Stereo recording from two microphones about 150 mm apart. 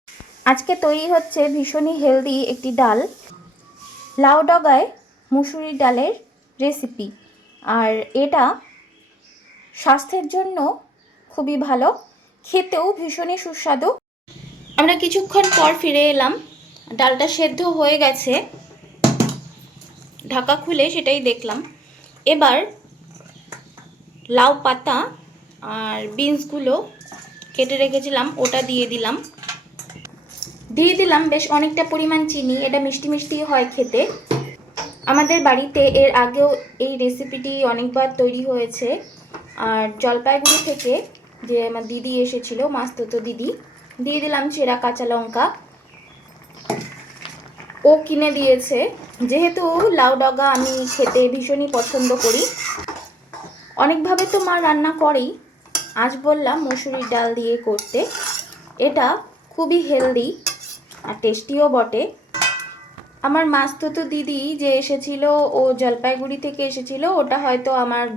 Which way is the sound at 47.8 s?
15° left (ahead or behind).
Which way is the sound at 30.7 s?
15° left (ahead or behind).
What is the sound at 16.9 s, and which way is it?
A woman's voice, 25° left (ahead or behind).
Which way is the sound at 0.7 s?
10° left (ahead or behind).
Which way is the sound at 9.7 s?
15° left (ahead or behind).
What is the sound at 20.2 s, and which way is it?
A woman's voice, 10° left (ahead or behind).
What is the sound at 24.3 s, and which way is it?
A woman's voice, 10° left (ahead or behind).